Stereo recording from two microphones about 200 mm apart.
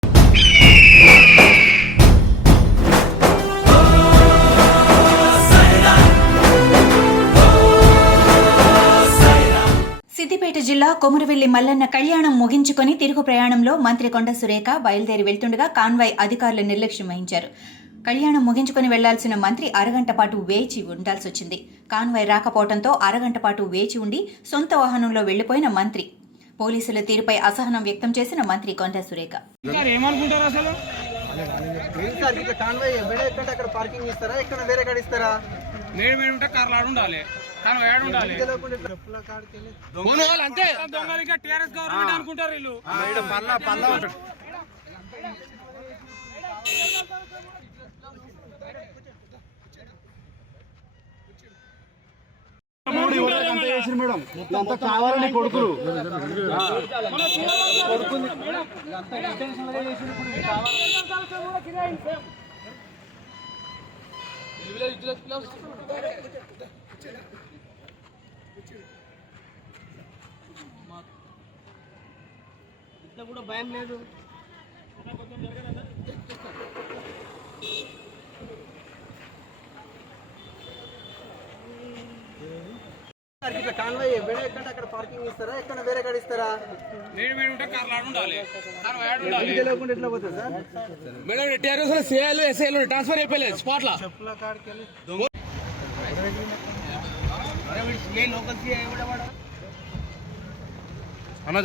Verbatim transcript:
సిద్దిపేట జిల్లా కొమురవెల్లి మల్లన్న కళ్యాణం ముగించుకొని తిరుగు ప్రయాణంలో మంత్రి కొండ సురేఖ బయలుదేరి వెళ్తుండగా కాన్వాయ్ అధికారులు నిర్లక్ష్యం వహించారు. కళ్యాణం ముగించుకొని వెళ్లాల్సిన మంత్రి అరగంట పాటు వేచి ఉండాల్సి వచ్చింది. కాన్వాయ్ రాకపోవడంతో అరగంట పాటు వేచి ఉండి సొంత వాహనంలో వెళ్లిపోయిన మంత్రి. పోలీసుల తీరుపై అసహనం వ్యక్తం చేసిన మంత్రి కొండ సురేఖ. మేడం అంతా కావాలని కొడుకులు ఇంత కూడా భయం లేదు. ఇట్లా కాన్వాయ్ ఎక్కడ అక్కడ పార్కింగ్ ఇస్తారా, ఎక్కడ వేరే కాడ ఇస్తారా? ఎట్లా పోతుంది సార్? మేడం సిఐలు ఎస్ఐలు ట్రాన్స్ఫర్ అయిపోలేదు స్పాట్ లో. చెప్పుల కాడికి వెళ్ళి లోకల్ సిఐ కూడా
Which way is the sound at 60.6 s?
30° right (ahead or behind).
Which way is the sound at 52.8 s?
35° right (ahead or behind).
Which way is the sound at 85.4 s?
10° left (ahead or behind).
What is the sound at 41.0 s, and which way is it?
A man's voice, 25° right (ahead or behind).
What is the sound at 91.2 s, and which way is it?
A man's voice, 45° right (ahead or behind).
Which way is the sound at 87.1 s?
55° right (ahead or behind).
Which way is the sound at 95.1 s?
45° right (ahead or behind).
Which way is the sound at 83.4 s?
10° right (ahead or behind).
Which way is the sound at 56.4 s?
35° right (ahead or behind).